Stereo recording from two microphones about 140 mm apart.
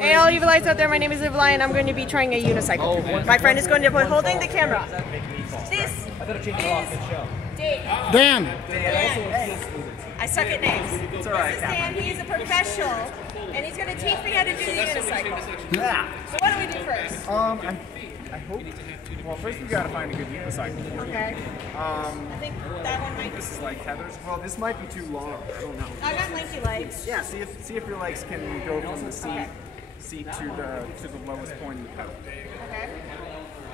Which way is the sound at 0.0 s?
10° right (ahead or behind).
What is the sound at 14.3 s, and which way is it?
Speech, 15° left (ahead or behind).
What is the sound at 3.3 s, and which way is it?
Speech, 10° left (ahead or behind).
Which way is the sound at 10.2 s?
15° left (ahead or behind).